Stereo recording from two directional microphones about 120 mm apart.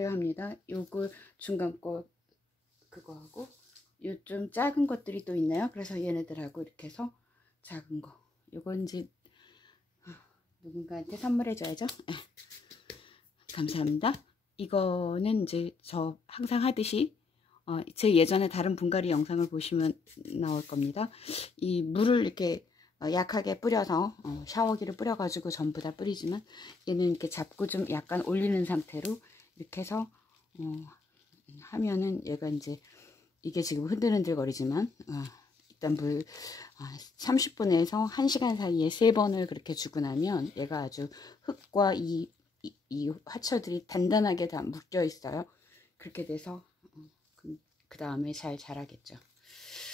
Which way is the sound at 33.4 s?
30° left (ahead or behind).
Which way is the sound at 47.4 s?
Centre (ahead or behind).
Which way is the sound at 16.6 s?
60° left (ahead or behind).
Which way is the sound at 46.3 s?
10° left (ahead or behind).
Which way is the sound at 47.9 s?
5° left (ahead or behind).